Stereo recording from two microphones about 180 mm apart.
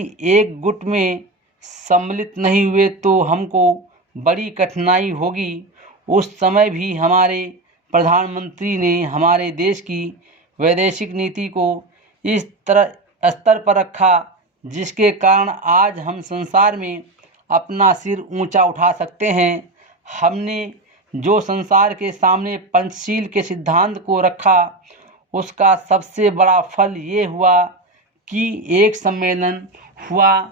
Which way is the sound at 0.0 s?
40° right (ahead or behind).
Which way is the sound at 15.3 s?
40° right (ahead or behind).